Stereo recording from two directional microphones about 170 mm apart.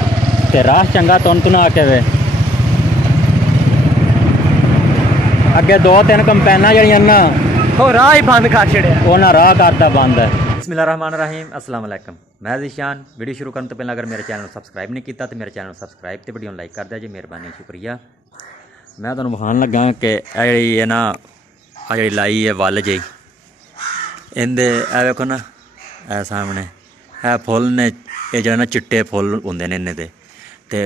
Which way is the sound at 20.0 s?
15° left (ahead or behind).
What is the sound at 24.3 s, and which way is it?
Speech, 5° right (ahead or behind).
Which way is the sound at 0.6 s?
55° left (ahead or behind).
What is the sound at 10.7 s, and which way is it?
A man's voice, centre (ahead or behind).